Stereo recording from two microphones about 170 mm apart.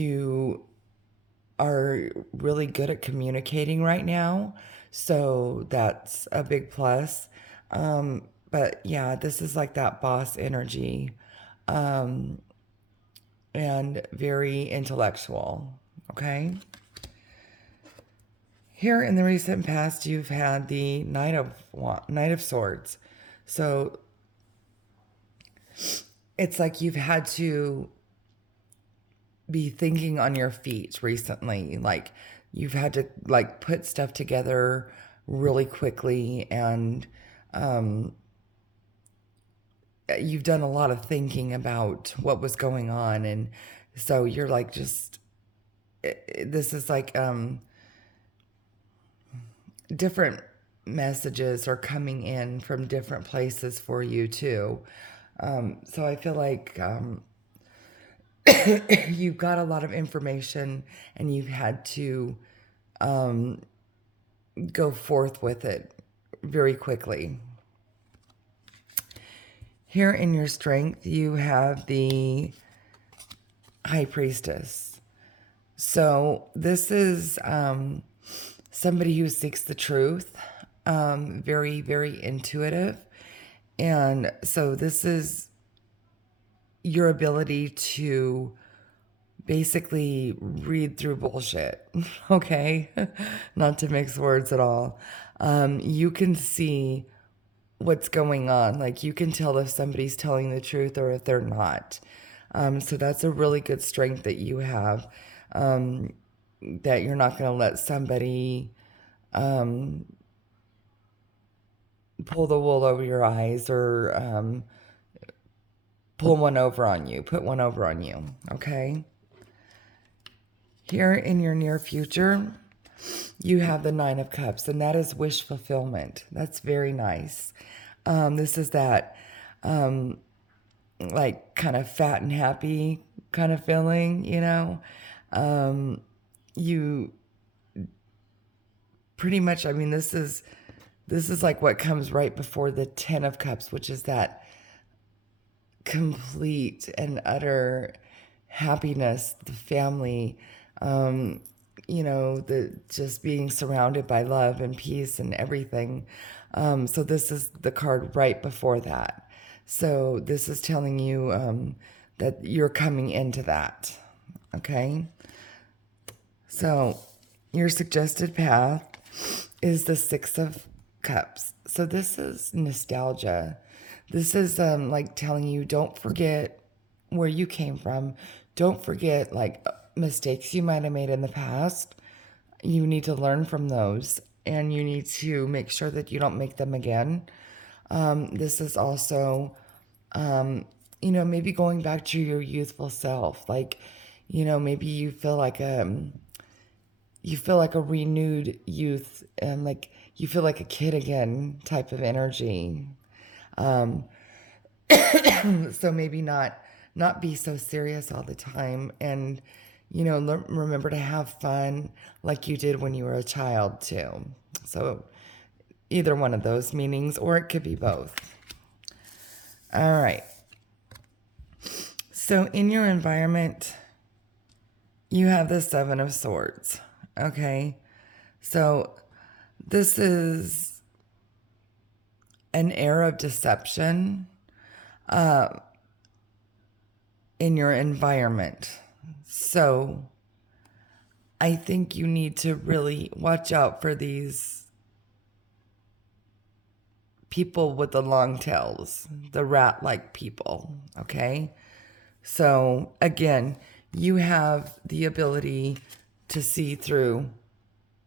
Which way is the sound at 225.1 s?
50° right (ahead or behind).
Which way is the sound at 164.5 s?
50° right (ahead or behind).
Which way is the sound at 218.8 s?
50° right (ahead or behind).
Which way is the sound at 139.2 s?
50° right (ahead or behind).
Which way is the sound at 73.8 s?
45° right (ahead or behind).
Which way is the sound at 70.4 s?
60° right (ahead or behind).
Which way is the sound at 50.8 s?
55° right (ahead or behind).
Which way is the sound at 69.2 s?
55° right (ahead or behind).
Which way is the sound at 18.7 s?
55° right (ahead or behind).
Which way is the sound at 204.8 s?
55° right (ahead or behind).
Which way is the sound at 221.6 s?
50° right (ahead or behind).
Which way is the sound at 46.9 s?
50° right (ahead or behind).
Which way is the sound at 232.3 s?
50° right (ahead or behind).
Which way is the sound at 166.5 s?
55° right (ahead or behind).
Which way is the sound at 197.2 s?
45° right (ahead or behind).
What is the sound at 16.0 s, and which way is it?
Speech, 50° right (ahead or behind).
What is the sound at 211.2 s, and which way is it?
Speech, 45° right (ahead or behind).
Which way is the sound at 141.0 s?
55° right (ahead or behind).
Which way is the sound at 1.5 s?
45° right (ahead or behind).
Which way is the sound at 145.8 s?
45° right (ahead or behind).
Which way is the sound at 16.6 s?
25° right (ahead or behind).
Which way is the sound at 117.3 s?
40° right (ahead or behind).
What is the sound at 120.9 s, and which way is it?
Speech, 60° right (ahead or behind).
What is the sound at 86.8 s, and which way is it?
Speech, 55° right (ahead or behind).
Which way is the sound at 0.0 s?
45° right (ahead or behind).